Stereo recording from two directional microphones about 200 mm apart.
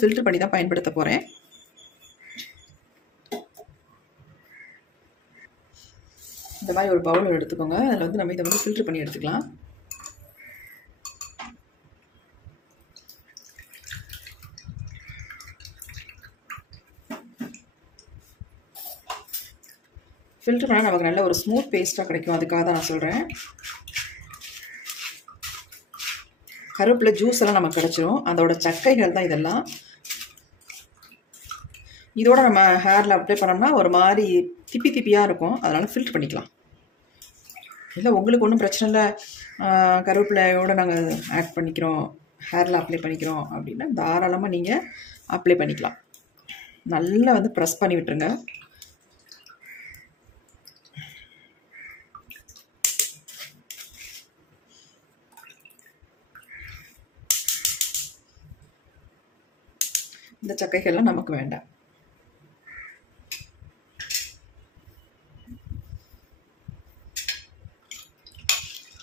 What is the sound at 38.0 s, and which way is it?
Speech, 40° left (ahead or behind).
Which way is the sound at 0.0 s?
45° left (ahead or behind).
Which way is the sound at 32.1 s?
40° left (ahead or behind).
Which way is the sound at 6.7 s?
20° left (ahead or behind).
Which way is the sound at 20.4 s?
35° left (ahead or behind).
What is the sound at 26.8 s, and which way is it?
Speech, 35° left (ahead or behind).